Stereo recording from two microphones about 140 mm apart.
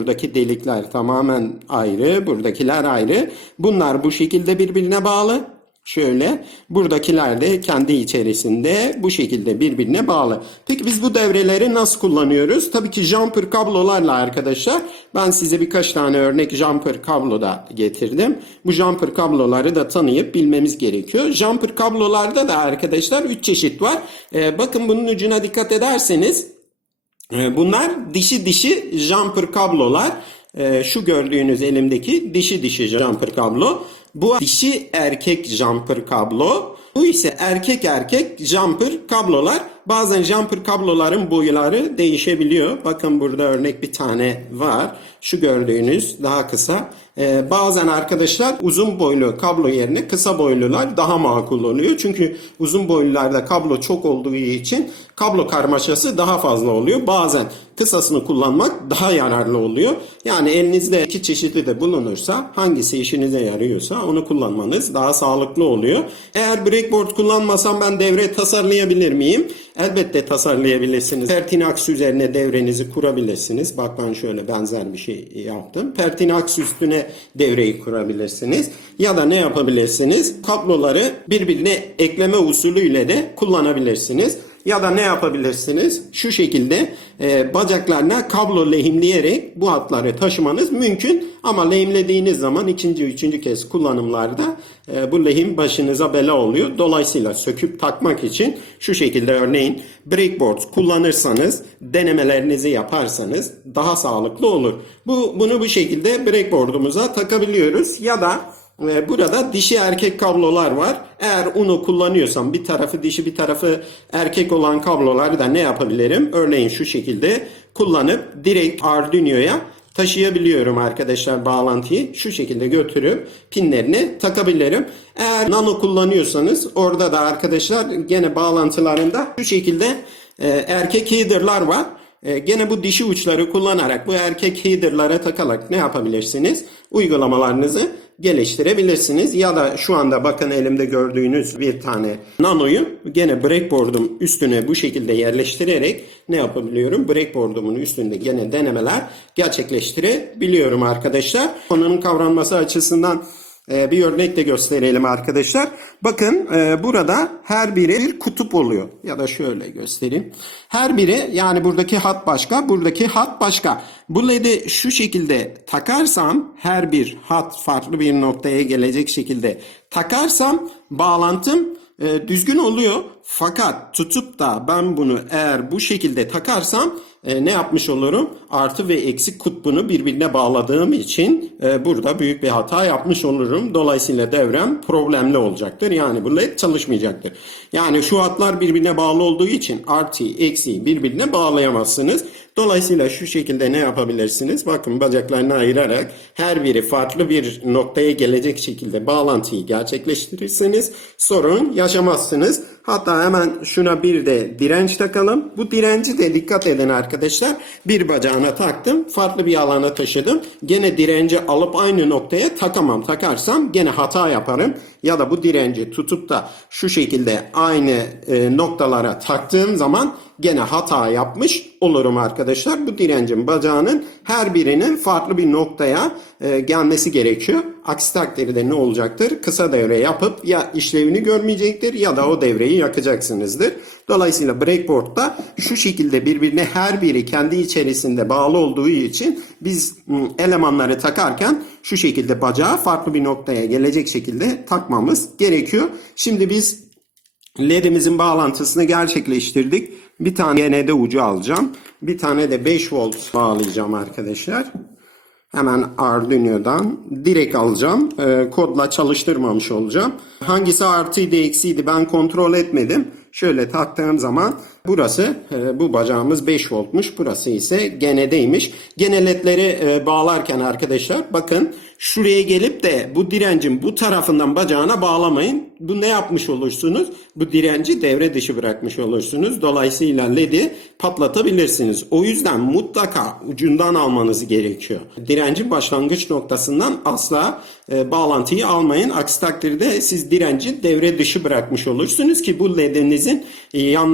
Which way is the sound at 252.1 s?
25° left (ahead or behind).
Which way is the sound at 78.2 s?
30° left (ahead or behind).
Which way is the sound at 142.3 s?
45° left (ahead or behind).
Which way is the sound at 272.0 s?
55° left (ahead or behind).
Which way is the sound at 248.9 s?
15° left (ahead or behind).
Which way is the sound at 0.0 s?
45° left (ahead or behind).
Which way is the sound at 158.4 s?
25° left (ahead or behind).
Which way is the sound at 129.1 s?
25° left (ahead or behind).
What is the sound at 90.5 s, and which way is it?
Speech, 35° left (ahead or behind).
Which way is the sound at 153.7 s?
35° left (ahead or behind).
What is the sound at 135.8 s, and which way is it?
Speech, 35° left (ahead or behind).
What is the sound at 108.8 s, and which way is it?
Speech, 35° left (ahead or behind).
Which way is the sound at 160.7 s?
35° left (ahead or behind).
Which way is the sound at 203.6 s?
15° left (ahead or behind).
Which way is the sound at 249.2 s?
10° right (ahead or behind).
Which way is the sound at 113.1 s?
40° left (ahead or behind).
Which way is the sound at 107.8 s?
15° left (ahead or behind).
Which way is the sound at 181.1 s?
45° left (ahead or behind).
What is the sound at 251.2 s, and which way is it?
Speech, 5° right (ahead or behind).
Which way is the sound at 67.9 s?
45° left (ahead or behind).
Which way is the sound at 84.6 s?
15° left (ahead or behind).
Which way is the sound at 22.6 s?
40° left (ahead or behind).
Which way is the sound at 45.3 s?
40° left (ahead or behind).